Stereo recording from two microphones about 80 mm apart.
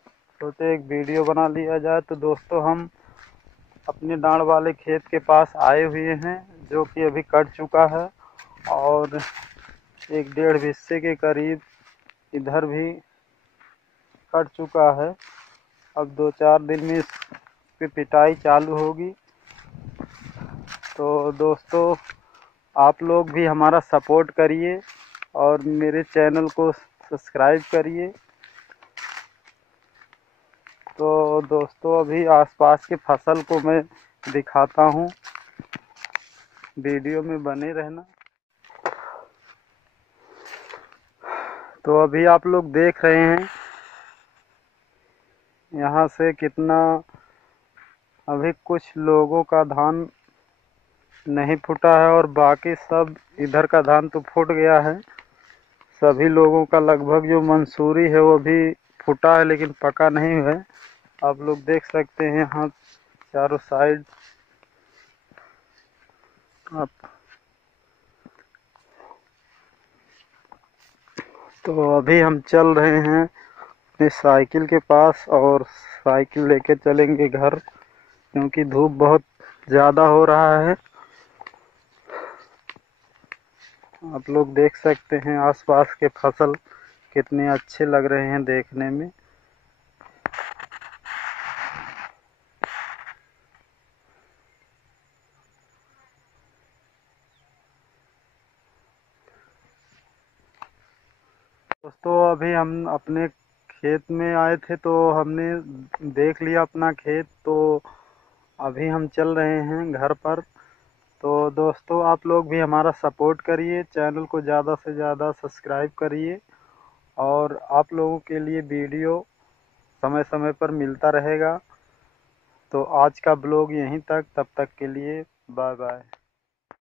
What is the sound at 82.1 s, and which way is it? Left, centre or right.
Sniff, centre.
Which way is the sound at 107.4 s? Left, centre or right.
Centre.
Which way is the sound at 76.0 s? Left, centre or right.
Right.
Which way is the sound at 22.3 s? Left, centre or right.
Centre.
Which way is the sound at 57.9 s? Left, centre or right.
Right.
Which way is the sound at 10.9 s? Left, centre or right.
Centre.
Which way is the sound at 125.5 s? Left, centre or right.
Centre.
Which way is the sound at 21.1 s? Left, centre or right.
Left.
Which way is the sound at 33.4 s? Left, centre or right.
Centre.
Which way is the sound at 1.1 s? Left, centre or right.
Centre.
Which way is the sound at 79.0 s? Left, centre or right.
Right.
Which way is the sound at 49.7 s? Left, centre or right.
Right.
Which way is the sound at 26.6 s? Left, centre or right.
Left.